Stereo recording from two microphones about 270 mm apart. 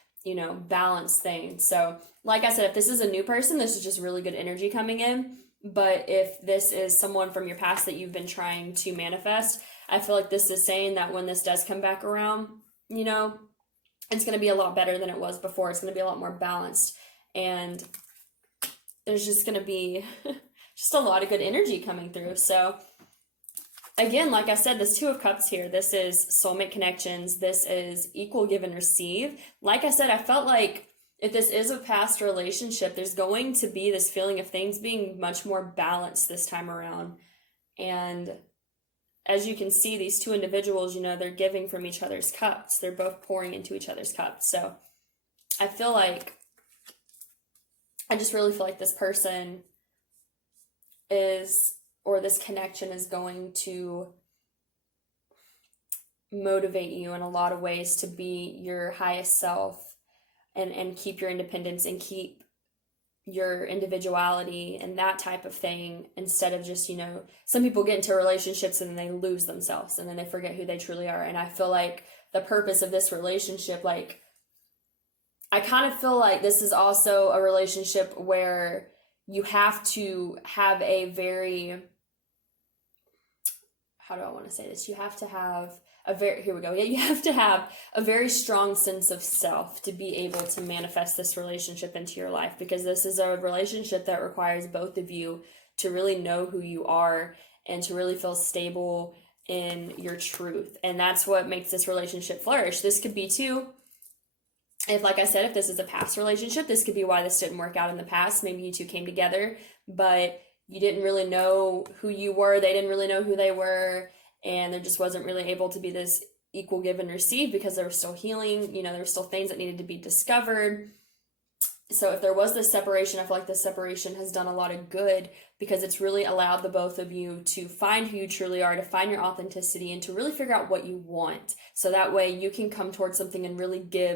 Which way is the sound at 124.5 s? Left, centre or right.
Left.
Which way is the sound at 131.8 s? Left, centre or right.
Left.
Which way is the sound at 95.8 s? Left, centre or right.
Left.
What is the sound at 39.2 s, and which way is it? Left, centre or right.
A woman's voice, left.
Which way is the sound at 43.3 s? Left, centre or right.
Left.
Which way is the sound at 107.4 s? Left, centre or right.
Left.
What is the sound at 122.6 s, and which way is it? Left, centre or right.
Speech, left.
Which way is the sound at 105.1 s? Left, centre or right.
Left.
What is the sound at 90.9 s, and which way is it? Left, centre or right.
Speech, left.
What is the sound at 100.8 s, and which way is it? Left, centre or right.
Speech, left.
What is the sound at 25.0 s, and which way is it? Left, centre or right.
A woman's voice, left.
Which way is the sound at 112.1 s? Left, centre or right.
Left.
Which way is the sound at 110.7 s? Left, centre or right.
Left.